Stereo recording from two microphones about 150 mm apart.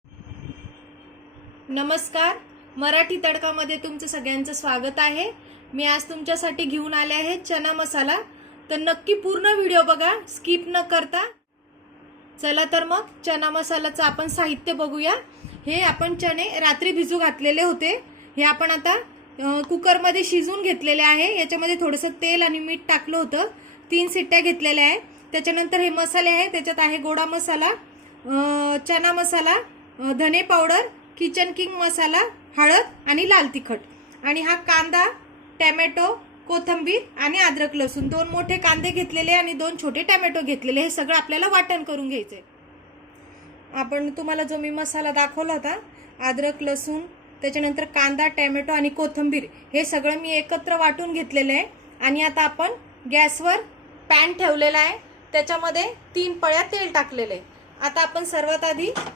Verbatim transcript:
नमस्कार, मराठी तडकामध्ये तुमचं सगळ्यांचं स्वागत आहे। मी आज तुमच्यासाठी घेऊन आले आहे चना मसाला। तर नक्की पूर्ण व्हिडिओ बघा, स्किप न करता। चला तर मग चना मसाल्याचं आपण साहित्य बघूया। हे आपण चणे रात्री भिजू घातलेले होते, हे आपण आता कुकर मध्ये शिजवून घेतलेले आहे। याच्यामध्ये थोडंसं तेल आणि मीठ टाकलं होतं, तीन शिट्ट्या घेतलेल्या आहे। त्याच्यानंतर हे मसाले आहे, त्याच्यात आहे गोडा मसाला, चना मसाला, धने पावडर, किचन किंग मसाला, हळद आणि लाल तिखट। आणि हा कांदा, टोमॅटो, कोथिंबीर आणि अद्रक लसूण, दोन मोठे कांदे घेतलेले आणि दोन छोटे टोमॅटो घेतलेले। हे सगळं आपल्याला वाटण करून घ्यायचंय। आपण तुम्हाला जो मी मसाला दाखवला होता, अद्रक लसूण, त्याच्यानंतर कांदा, टोमॅटो आणि कोथिंबीर, हे सगळं मी एकत्र वाटून घेतलेले आहे। आणि आता आपण गॅसवर पॅन ठेवलेला आहे, त्याच्यामध्ये तीन पळ्या तेल टाकलेले आहे। आता आपण सर्वात आधी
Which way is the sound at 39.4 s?
65° right (ahead or behind).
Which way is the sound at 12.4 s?
50° right (ahead or behind).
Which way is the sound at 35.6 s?
65° right (ahead or behind).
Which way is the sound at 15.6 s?
50° right (ahead or behind).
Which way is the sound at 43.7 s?
65° right (ahead or behind).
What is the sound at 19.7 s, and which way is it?
A woman's voice, 65° right (ahead or behind).